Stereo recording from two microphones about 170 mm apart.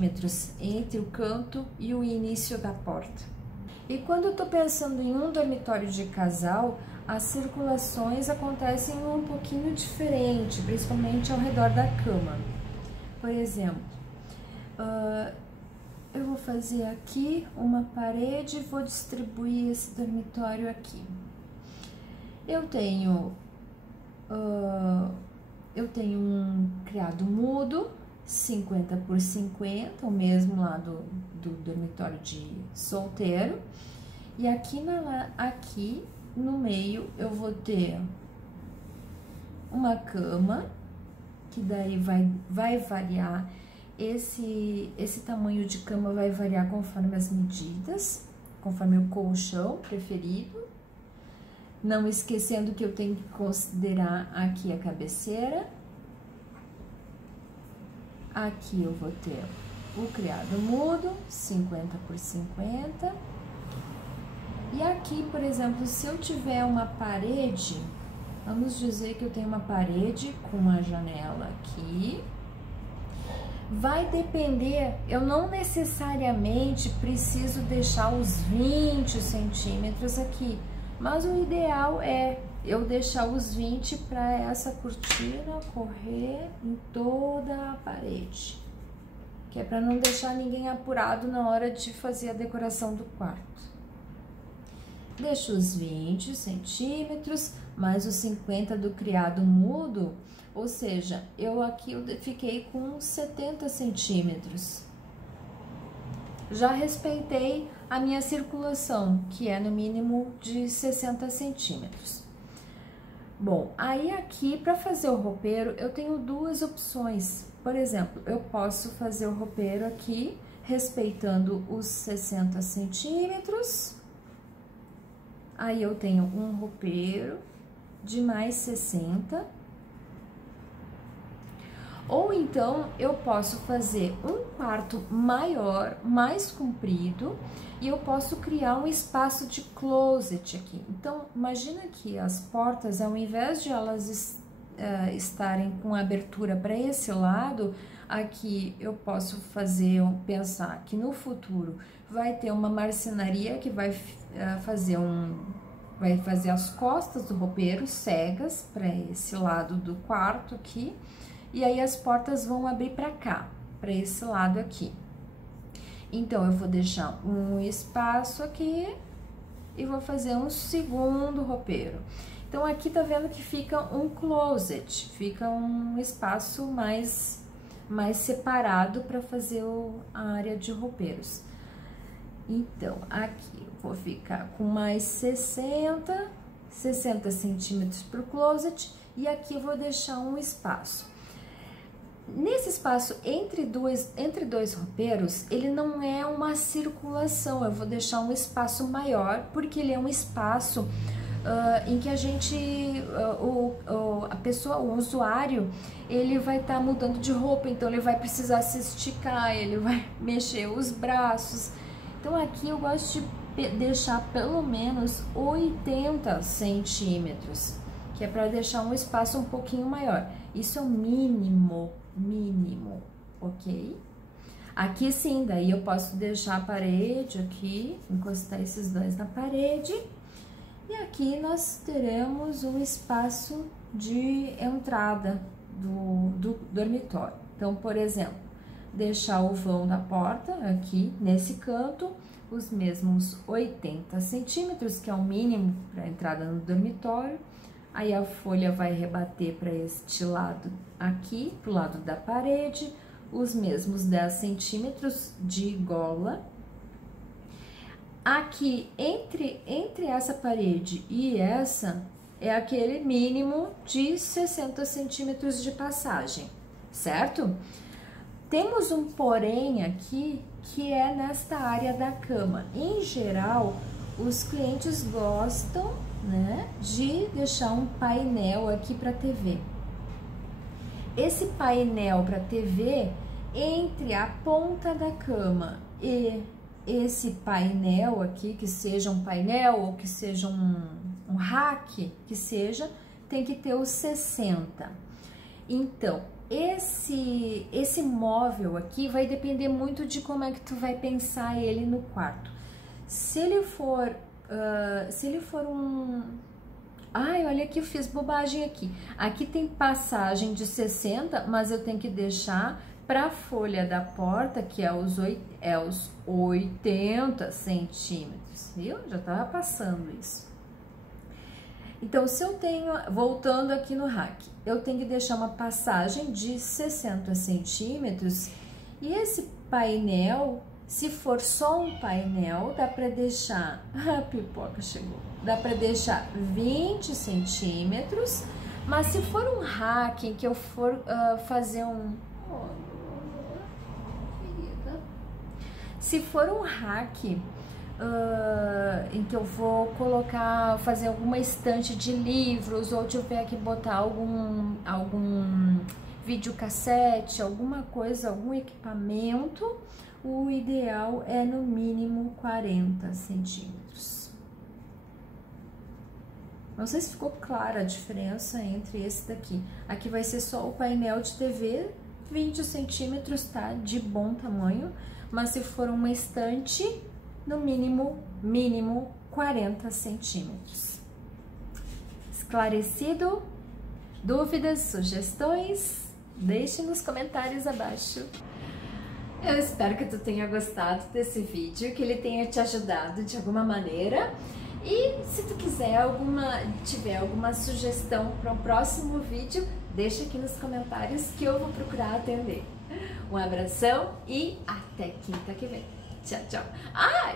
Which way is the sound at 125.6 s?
10° right (ahead or behind).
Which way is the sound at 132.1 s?
Centre (ahead or behind).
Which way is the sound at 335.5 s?
15° right (ahead or behind).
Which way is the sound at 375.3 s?
10° right (ahead or behind).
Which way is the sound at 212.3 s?
10° right (ahead or behind).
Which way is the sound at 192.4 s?
Centre (ahead or behind).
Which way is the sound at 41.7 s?
20° right (ahead or behind).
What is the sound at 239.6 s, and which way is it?
A woman's voice, 10° right (ahead or behind).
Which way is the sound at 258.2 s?
5° right (ahead or behind).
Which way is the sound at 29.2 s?
20° right (ahead or behind).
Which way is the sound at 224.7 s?
10° right (ahead or behind).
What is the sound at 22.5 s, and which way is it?
A woman's voice, 25° right (ahead or behind).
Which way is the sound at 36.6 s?
20° right (ahead or behind).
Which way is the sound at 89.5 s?
20° right (ahead or behind).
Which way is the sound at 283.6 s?
15° right (ahead or behind).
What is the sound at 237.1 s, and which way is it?
A woman's voice, 15° right (ahead or behind).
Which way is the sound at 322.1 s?
15° right (ahead or behind).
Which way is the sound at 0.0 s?
Centre (ahead or behind).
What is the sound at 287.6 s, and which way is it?
A woman's voice, 15° right (ahead or behind).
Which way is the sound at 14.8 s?
20° right (ahead or behind).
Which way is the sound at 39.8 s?
20° right (ahead or behind).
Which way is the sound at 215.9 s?
10° right (ahead or behind).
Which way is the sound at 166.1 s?
5° right (ahead or behind).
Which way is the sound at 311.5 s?
10° right (ahead or behind).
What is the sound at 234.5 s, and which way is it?
A woman's voice, 15° right (ahead or behind).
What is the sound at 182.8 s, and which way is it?
A woman's voice, 15° right (ahead or behind).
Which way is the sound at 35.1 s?
25° right (ahead or behind).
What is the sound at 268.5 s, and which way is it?
A woman's voice, 15° right (ahead or behind).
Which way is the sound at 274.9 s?
20° right (ahead or behind).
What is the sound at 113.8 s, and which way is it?
A woman's voice, 10° right (ahead or behind).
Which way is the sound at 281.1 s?
5° right (ahead or behind).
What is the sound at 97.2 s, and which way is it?
A woman's voice, 25° right (ahead or behind).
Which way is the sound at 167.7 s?
Centre (ahead or behind).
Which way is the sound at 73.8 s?
15° right (ahead or behind).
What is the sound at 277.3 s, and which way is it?
A woman's voice, 20° right (ahead or behind).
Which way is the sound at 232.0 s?
20° right (ahead or behind).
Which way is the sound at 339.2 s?
Centre (ahead or behind).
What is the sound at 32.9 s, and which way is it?
A woman's voice, 25° right (ahead or behind).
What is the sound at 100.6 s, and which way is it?
A woman's voice, 25° right (ahead or behind).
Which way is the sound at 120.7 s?
15° right (ahead or behind).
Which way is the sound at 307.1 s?
10° right (ahead or behind).